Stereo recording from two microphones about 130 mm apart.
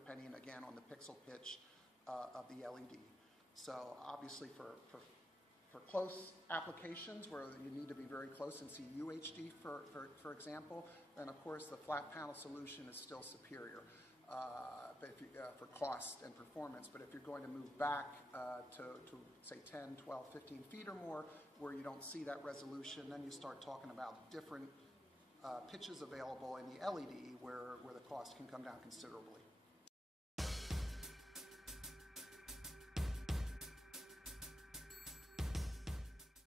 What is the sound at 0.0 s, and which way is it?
Speech, 10° left (ahead or behind).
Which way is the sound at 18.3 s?
15° left (ahead or behind).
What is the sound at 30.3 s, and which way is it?
Music, centre (ahead or behind).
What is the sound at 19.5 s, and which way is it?
Speech, 20° left (ahead or behind).